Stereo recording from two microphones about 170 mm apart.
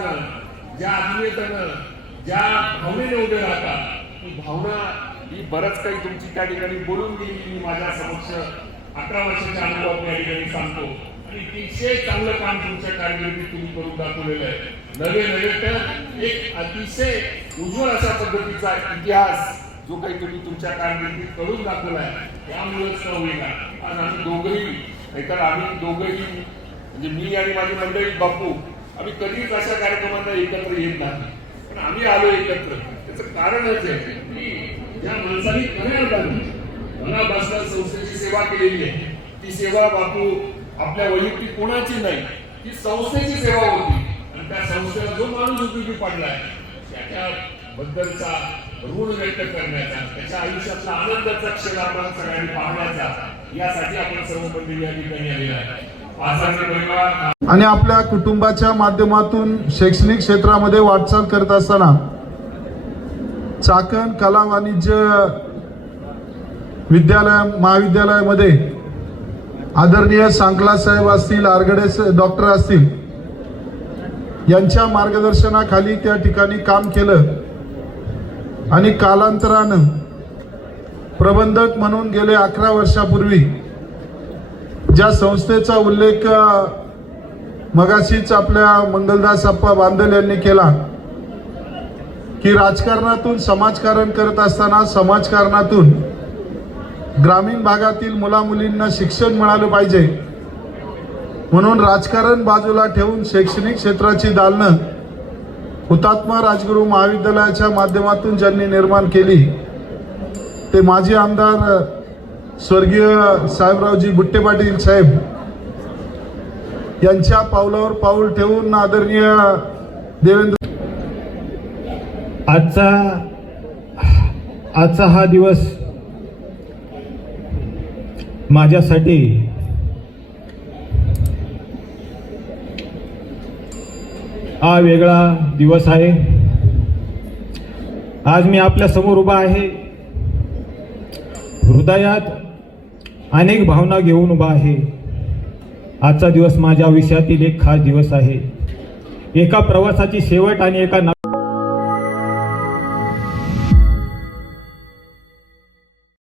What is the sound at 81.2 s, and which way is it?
A man's voice, centre (ahead or behind).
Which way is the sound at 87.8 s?
Centre (ahead or behind).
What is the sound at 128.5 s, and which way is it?
Speech, 30° right (ahead or behind).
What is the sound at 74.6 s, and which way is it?
A man's voice, centre (ahead or behind).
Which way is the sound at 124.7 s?
30° right (ahead or behind).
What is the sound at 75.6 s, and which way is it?
A man's voice, centre (ahead or behind).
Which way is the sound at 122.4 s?
35° right (ahead or behind).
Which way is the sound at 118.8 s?
5° right (ahead or behind).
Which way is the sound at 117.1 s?
Centre (ahead or behind).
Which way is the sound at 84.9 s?
5° right (ahead or behind).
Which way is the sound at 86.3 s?
15° right (ahead or behind).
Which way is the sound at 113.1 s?
5° right (ahead or behind).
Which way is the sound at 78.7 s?
Centre (ahead or behind).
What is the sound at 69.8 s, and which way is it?
A man's voice, centre (ahead or behind).